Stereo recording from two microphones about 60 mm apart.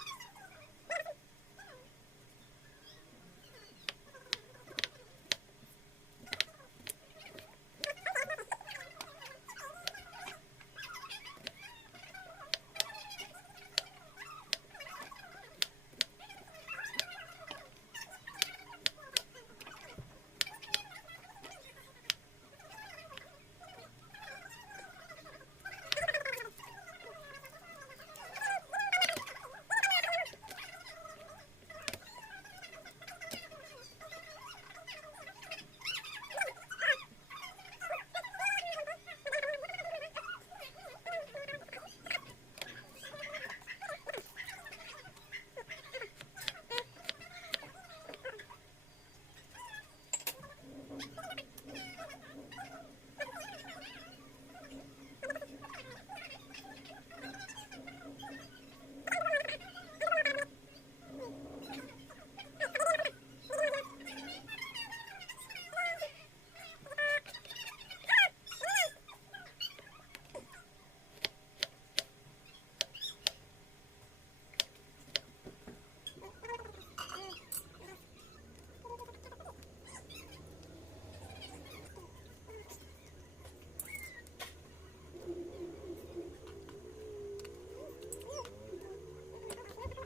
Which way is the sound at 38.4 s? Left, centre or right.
Left.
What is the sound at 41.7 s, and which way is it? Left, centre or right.
Turkey, left.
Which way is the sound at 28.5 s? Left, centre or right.
Left.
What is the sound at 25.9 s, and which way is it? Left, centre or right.
Fowl, left.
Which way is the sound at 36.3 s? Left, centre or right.
Left.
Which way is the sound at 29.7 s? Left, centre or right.
Left.